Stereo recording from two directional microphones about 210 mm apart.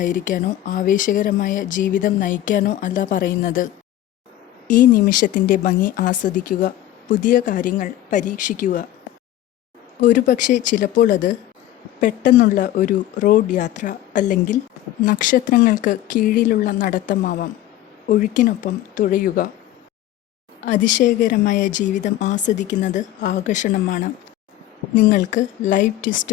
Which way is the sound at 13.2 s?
35° left (ahead or behind).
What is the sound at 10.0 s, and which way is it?
Speech, 40° left (ahead or behind).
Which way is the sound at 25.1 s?
40° left (ahead or behind).